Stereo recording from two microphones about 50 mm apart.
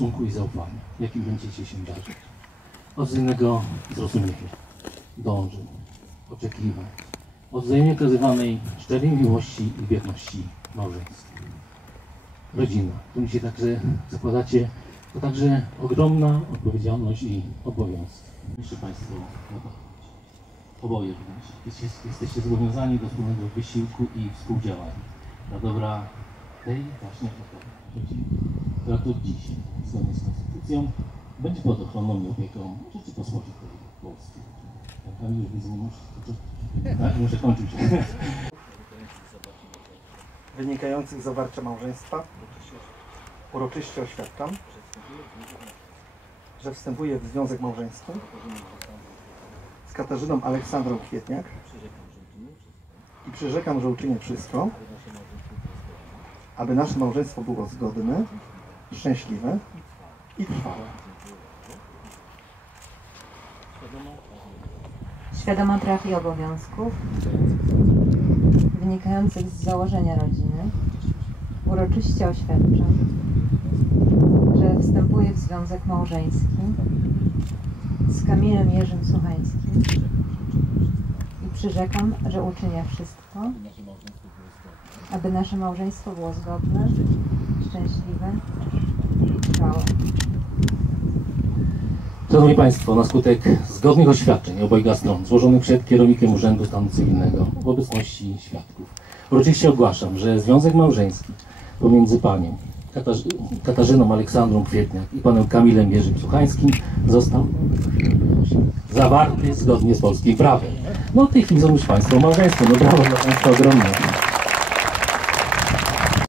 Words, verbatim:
stosunku i zaufania, jakim będziecie się darzyć. Od wzajemnego zrozumienia, dążeń, oczekiwań, od wzajemnie okazywanej szczerej miłości i wierności małżeństwa. Rodzina, którą się także zakładacie, to także ogromna odpowiedzialność i obowiązek. Jeszcze Państwo oboje jesteście zobowiązani do wspólnego wysiłku i współdziałania dla dobra tej właśnie rodziny, która to dzisiaj, zgodnie z Konstytucją, będzie pod ochroną i opieką Rzeczypospolitej Polskiej. Ja już widzę, nie muszę, tak, muszę kończyć. Wynikających z zawarcia małżeństwa uroczyście oświadczam, że wstępuję w związek małżeński z Katarzyną Aleksandrą Kwietniak i przyrzekam, że uczynię wszystko, aby nasze małżeństwo było zgodne, szczęśliwe i trwałe. Świadoma praw i obowiązków wynikających z założenia rodziny uroczyście oświadczam, że wstępuję w związek małżeński z Kamilem Jerzym Suchańskim i przyrzekam, że uczynię wszystko, aby nasze małżeństwo było zgodne, szczęśliwe i trwałe. Szanowni Państwo, na skutek zgodnych oświadczeń obojga stron złożonych przed kierownikiem Urzędu Stanu Cywilnego w obecności świadków uroczyście ogłaszam, że związek małżeński pomiędzy Panią Katarz Katarzyną Aleksandrą Kwietniak i Panem Kamilem Jerzym Suchańskim został zawarty zgodnie z polskim prawem. No w tej chwili są już Państwo małżeństwo, no brawo dla Państwa ogromne.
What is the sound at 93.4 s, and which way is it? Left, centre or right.
Speech, right.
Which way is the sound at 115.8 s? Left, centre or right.
Right.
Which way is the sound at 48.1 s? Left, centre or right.
Centre.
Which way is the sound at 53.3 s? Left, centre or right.
Right.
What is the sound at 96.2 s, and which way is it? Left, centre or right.
A man's voice, right.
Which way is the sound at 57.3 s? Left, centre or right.
Left.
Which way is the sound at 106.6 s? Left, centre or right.
Right.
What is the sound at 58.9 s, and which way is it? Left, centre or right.
Speech, right.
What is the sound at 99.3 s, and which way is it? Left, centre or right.
Speech, right.